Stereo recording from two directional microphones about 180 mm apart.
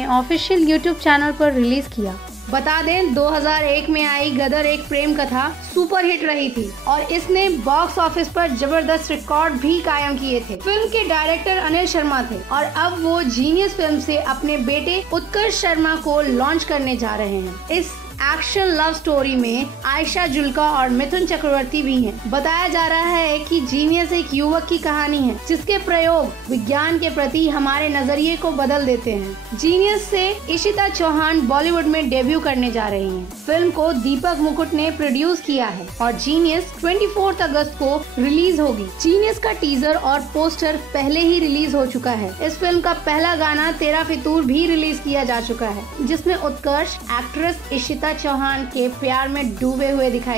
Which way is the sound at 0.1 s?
Centre (ahead or behind).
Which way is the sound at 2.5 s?
15° right (ahead or behind).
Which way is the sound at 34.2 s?
15° right (ahead or behind).